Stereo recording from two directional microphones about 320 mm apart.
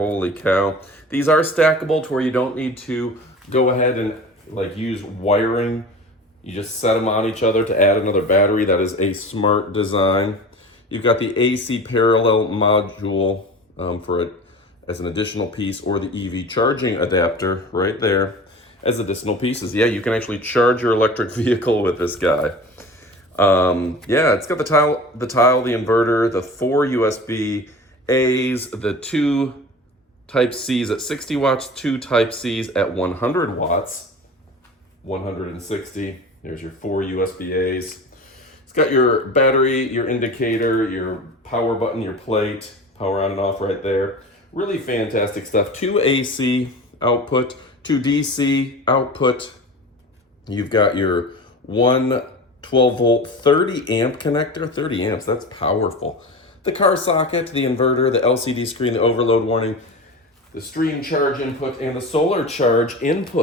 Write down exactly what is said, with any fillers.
Holy cow. These are stackable to where you don't need to go ahead and like use wiring. You just set them on each other to add another battery. That is a smart design. You've got the A C parallel module um, for it as an additional piece, or the E V charging adapter right there as additional pieces. Yeah, you can actually charge your electric vehicle with this guy. Um, yeah, it's got the tile, the tile, the inverter, the four U S B A's, the two Type C's at sixty watts, two Type C's at one hundred watts, one hundred sixty. There's your four U S B A's. It's got your battery, your indicator, your power button, your plate, power on and off right there. Really fantastic stuff. Two A C output, two D C output. You've got your one twelve volt, thirty amp connector, thirty amps, that's powerful. The car socket, the inverter, the L C D screen, the overload warning, the stream charge input, and the solar charge input.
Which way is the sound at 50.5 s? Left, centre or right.
Centre.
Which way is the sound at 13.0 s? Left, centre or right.
Left.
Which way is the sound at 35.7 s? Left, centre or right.
Centre.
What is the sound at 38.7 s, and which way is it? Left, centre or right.
Speech, left.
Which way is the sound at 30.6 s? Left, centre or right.
Centre.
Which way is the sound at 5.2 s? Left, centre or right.
Centre.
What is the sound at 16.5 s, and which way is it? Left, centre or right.
Speech, centre.